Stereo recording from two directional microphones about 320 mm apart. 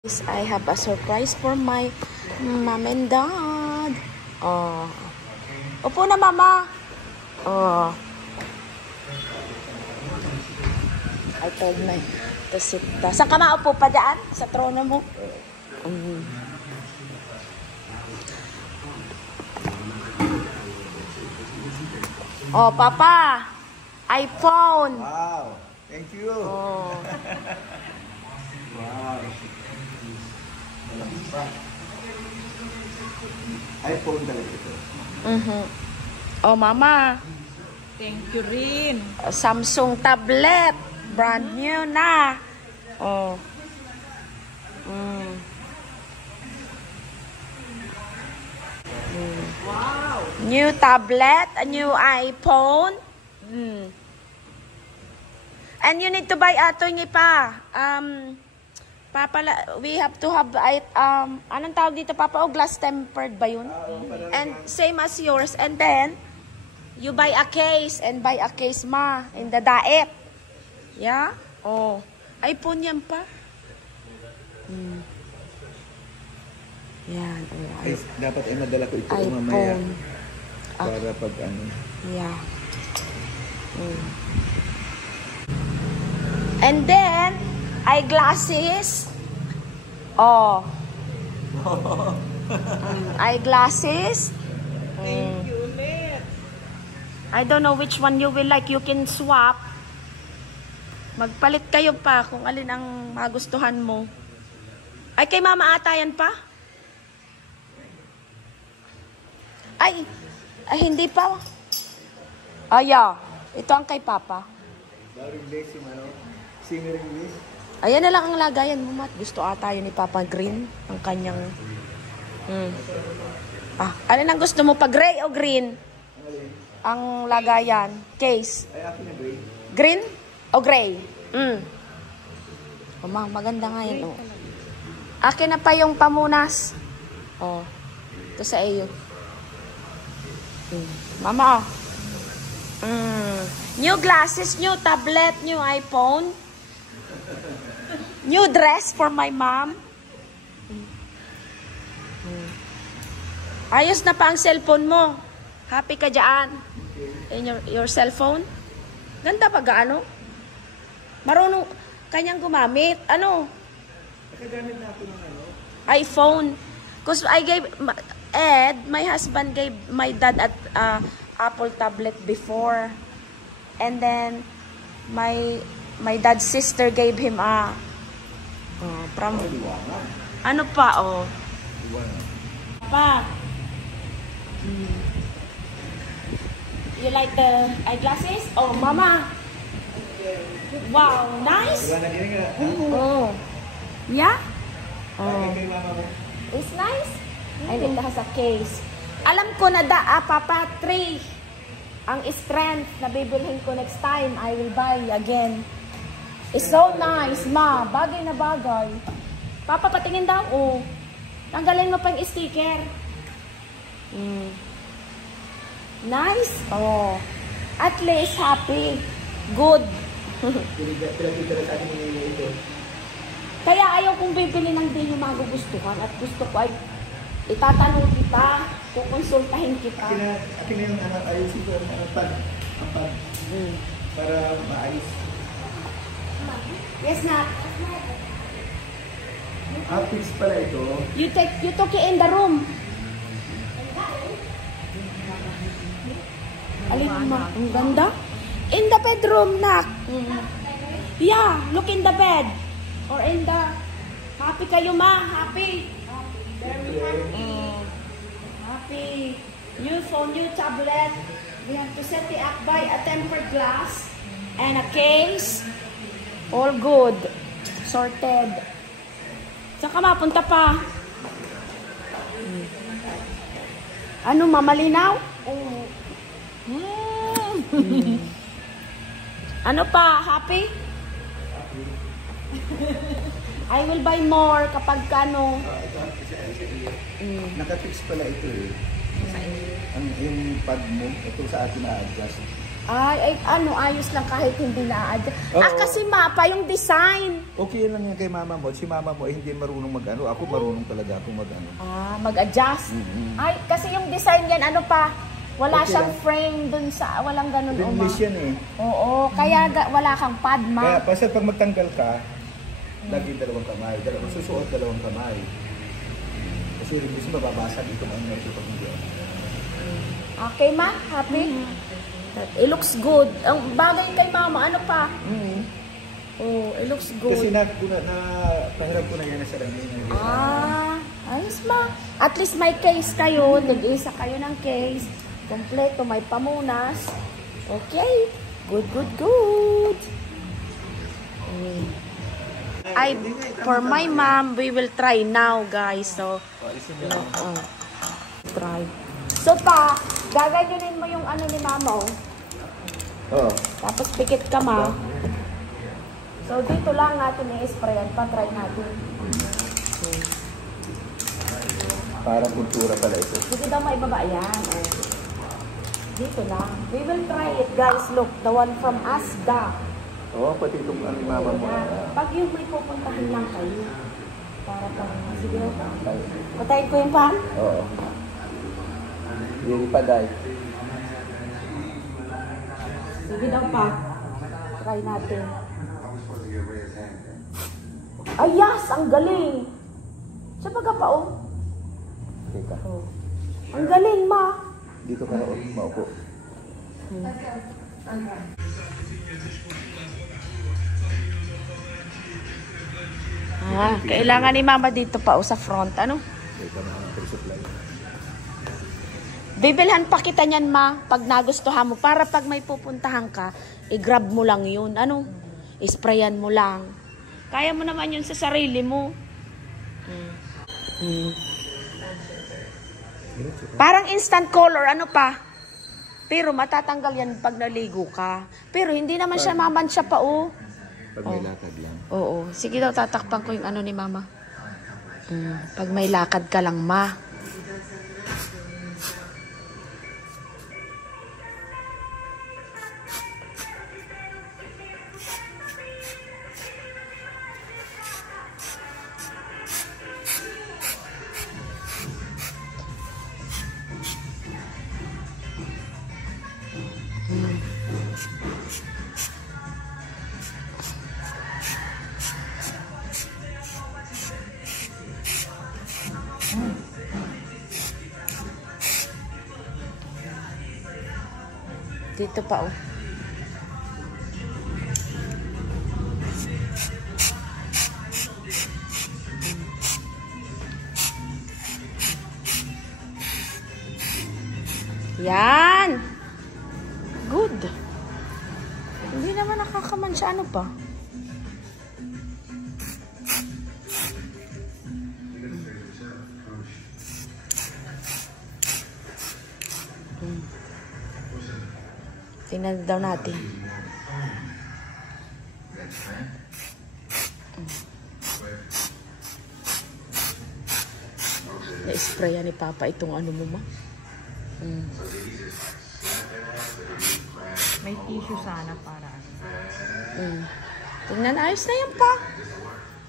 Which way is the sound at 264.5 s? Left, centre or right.
Centre.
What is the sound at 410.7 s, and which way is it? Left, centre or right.
A woman's voice, centre.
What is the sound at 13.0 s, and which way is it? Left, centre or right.
A woman's voice, centre.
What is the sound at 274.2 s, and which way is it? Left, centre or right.
A woman's voice, centre.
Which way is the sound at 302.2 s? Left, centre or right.
Centre.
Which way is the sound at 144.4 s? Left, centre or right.
Centre.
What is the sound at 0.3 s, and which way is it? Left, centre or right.
A woman's voice, centre.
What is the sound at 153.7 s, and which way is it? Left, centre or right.
A woman's voice, centre.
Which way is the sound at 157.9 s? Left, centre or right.
Left.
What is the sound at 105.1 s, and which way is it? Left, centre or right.
Speech, left.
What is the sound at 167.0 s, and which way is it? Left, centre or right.
A woman's voice, centre.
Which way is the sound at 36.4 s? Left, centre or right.
Left.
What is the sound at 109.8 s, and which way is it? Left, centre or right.
A woman's voice, centre.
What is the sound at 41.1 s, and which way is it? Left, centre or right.
Speech, centre.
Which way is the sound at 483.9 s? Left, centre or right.
Left.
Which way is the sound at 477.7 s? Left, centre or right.
Left.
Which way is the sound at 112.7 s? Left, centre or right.
Centre.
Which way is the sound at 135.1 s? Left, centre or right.
Centre.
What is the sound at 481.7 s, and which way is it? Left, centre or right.
Ratchet, left.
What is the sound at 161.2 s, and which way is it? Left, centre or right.
A woman's voice, left.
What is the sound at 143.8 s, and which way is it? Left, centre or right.
A woman's voice, centre.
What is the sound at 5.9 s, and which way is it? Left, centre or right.
A woman's voice, centre.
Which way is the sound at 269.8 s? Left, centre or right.
Centre.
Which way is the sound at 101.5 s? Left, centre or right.
Left.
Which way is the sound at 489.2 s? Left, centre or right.
Centre.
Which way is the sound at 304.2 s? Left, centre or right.
Centre.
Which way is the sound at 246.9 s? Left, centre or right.
Centre.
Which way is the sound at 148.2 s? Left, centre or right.
Centre.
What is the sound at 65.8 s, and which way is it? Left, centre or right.
A woman's voice, centre.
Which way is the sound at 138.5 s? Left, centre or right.
Centre.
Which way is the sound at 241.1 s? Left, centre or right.
Centre.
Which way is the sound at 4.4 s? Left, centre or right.
Centre.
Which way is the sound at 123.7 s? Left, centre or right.
Centre.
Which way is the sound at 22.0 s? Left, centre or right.
Centre.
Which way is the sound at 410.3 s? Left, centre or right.
Left.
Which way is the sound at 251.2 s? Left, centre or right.
Centre.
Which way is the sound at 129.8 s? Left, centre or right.
Centre.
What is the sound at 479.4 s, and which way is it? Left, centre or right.
Music, left.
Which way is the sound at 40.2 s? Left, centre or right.
Left.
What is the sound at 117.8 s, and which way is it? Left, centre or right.
A woman's voice, centre.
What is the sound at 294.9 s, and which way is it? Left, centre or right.
A woman's voice, centre.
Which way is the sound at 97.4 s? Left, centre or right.
Centre.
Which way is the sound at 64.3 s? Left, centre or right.
Centre.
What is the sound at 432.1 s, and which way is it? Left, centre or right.
A woman's voice, centre.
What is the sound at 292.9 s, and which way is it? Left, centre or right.
A woman's voice, centre.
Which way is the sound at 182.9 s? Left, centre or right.
Centre.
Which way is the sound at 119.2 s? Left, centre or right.
Centre.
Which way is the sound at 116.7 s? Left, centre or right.
Left.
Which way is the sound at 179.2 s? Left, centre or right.
Centre.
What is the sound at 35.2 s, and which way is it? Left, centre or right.
A woman's voice, centre.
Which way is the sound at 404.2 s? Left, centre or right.
Centre.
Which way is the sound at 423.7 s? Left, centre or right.
Centre.